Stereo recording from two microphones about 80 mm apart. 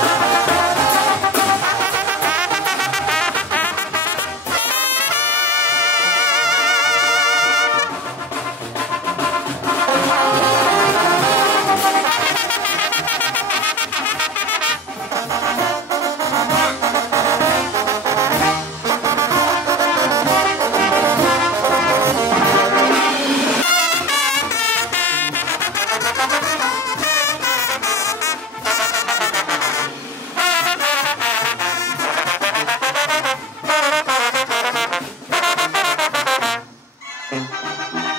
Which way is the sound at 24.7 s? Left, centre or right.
Left.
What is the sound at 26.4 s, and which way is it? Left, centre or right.
Music, left.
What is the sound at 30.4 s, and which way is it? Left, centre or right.
Brass instrument, centre.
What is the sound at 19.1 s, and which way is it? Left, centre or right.
Brass instrument, right.